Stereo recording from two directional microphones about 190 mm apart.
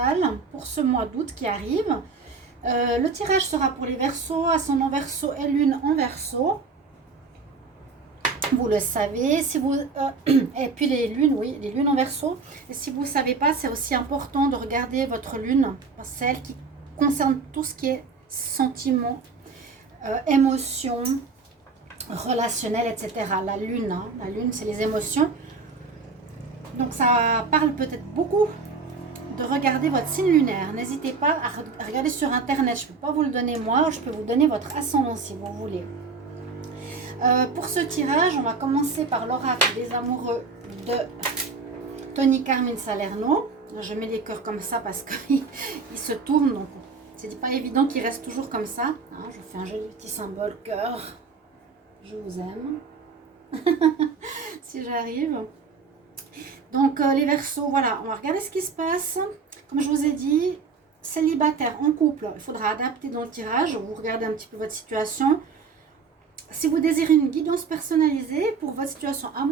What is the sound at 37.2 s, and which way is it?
A woman's voice, 45° right (ahead or behind).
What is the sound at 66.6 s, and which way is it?
A woman's voice, 50° right (ahead or behind).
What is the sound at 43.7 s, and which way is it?
A woman's voice, 45° right (ahead or behind).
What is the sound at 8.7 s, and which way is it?
A woman's voice, 45° right (ahead or behind).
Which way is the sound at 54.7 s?
50° right (ahead or behind).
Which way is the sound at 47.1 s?
45° right (ahead or behind).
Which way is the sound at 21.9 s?
35° right (ahead or behind).